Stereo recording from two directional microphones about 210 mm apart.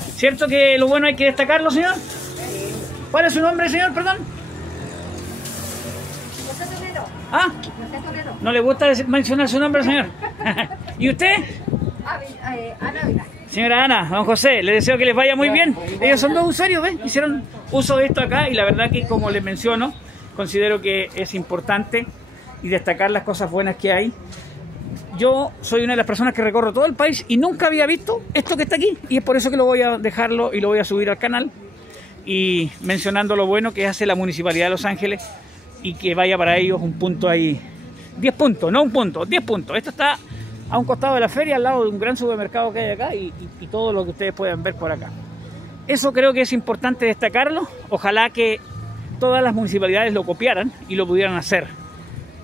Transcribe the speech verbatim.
¿Cierto que lo bueno hay que destacarlo, señor? Sí. ¿Cuál es su nombre, señor? Perdón. José Toledo. ¿Ah? José Toledo. ¿No le gusta mencionar su nombre, señor? ¿Y usted? Ana Vila. Señora Ana, don José, les deseo que les vaya muy bien. Ellos son dos usuarios, ¿ves? Hicieron uso de esto acá y la verdad que, como les menciono, considero que es importante y destacar las cosas buenas que hay. Yo soy una de las personas que recorro todo el país y nunca había visto esto que está aquí, y es por eso que lo voy a dejarlo y lo voy a subir al canal, y mencionando lo bueno que hace la Municipalidad de Los Ángeles y que vaya para ellos un punto ahí, diez puntos, no un punto, diez puntos. Esto está a un costado de la feria, al lado de un gran supermercado que hay acá, y, y, y todo lo que ustedes puedan ver por acá. Eso creo que es importante destacarlo. Ojalá que todas las municipalidades lo copiaran y lo pudieran hacer.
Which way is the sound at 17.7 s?
Centre (ahead or behind).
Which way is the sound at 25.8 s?
5° left (ahead or behind).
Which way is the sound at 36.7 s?
20° right (ahead or behind).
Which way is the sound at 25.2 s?
20° left (ahead or behind).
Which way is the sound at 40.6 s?
10° right (ahead or behind).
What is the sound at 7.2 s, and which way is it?
Speech, centre (ahead or behind).